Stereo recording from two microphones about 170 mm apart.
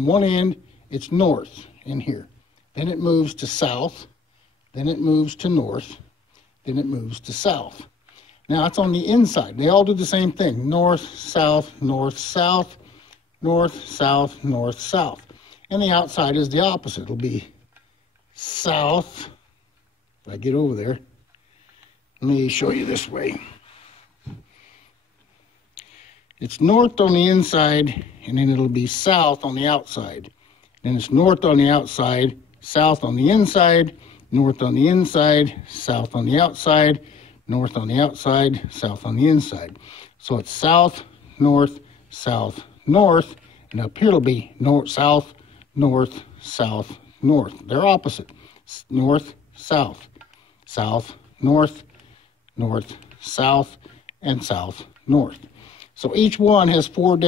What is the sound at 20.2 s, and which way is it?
Speech, 30° left (ahead or behind).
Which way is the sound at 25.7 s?
35° left (ahead or behind).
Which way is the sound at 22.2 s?
30° left (ahead or behind).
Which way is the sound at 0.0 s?
35° left (ahead or behind).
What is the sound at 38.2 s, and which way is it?
Speech, 30° left (ahead or behind).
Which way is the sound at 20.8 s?
40° left (ahead or behind).